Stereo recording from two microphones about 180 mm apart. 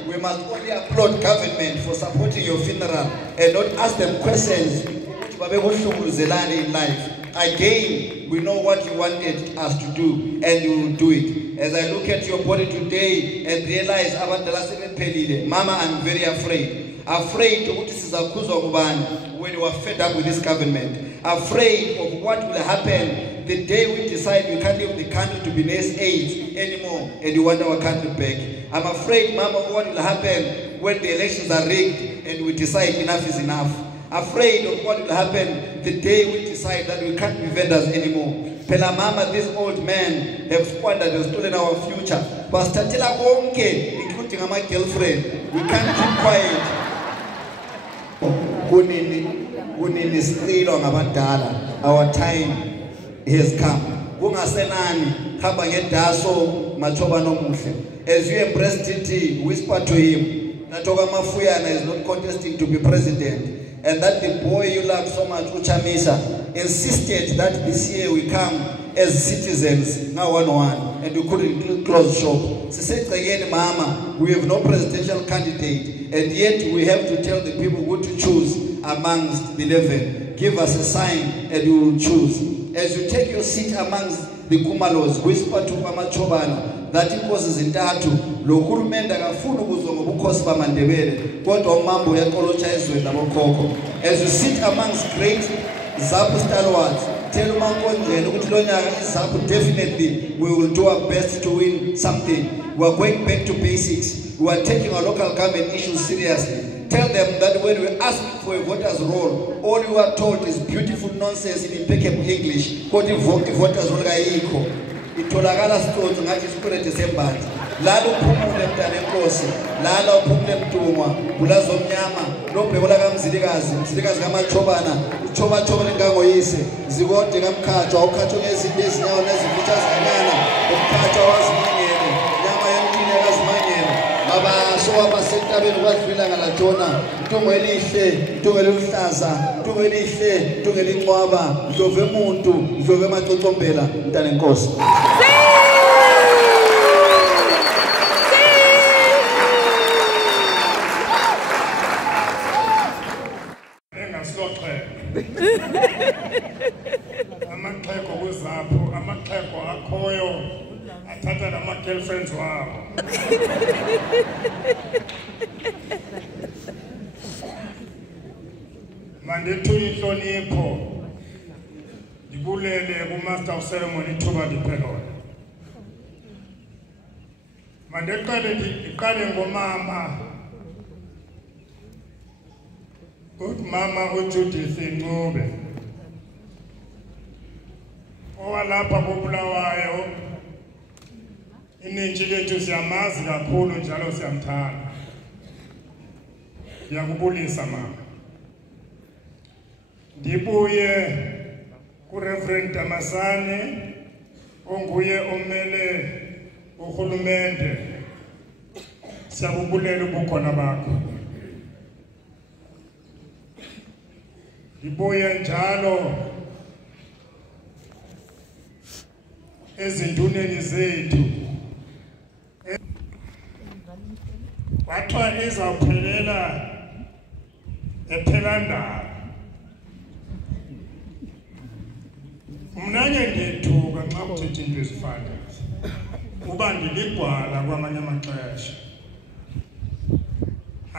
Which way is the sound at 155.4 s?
10° left (ahead or behind).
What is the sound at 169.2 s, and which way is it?
A man's voice, 15° right (ahead or behind).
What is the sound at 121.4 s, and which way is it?
Speech, 10° right (ahead or behind).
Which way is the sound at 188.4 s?
15° right (ahead or behind).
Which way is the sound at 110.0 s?
10° right (ahead or behind).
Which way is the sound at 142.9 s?
15° right (ahead or behind).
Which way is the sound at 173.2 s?
10° right (ahead or behind).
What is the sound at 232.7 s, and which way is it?
A man's voice, 15° right (ahead or behind).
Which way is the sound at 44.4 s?
10° right (ahead or behind).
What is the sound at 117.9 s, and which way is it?
Speech, 10° right (ahead or behind).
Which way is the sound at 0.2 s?
15° right (ahead or behind).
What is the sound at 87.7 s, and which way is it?
A man's voice, 10° right (ahead or behind).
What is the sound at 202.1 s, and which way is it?
A man's voice, 15° right (ahead or behind).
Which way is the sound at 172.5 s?
10° right (ahead or behind).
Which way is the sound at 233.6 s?
65° right (ahead or behind).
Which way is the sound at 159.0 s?
10° right (ahead or behind).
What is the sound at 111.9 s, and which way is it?
Speech, 10° right (ahead or behind).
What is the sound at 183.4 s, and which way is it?
A man's voice, 15° right (ahead or behind).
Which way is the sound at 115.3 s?
10° right (ahead or behind).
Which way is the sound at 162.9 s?
10° left (ahead or behind).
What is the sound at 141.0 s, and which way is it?
Music, 15° right (ahead or behind).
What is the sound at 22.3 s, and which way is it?
A man's voice, 10° right (ahead or behind).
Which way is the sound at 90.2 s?
10° right (ahead or behind).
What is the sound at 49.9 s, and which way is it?
A man's voice, 15° right (ahead or behind).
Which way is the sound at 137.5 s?
20° right (ahead or behind).